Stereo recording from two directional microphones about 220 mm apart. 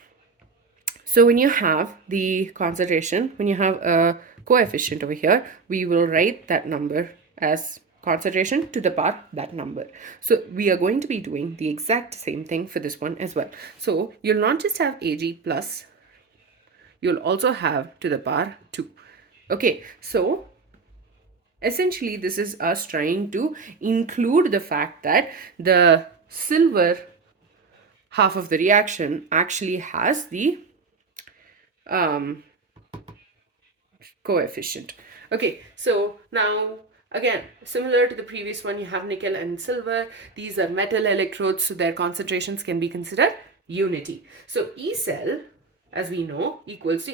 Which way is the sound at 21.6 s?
45° right (ahead or behind).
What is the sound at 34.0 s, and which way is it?
A woman's voice, 45° right (ahead or behind).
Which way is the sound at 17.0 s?
50° right (ahead or behind).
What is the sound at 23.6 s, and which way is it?
Speech, 35° right (ahead or behind).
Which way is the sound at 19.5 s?
40° right (ahead or behind).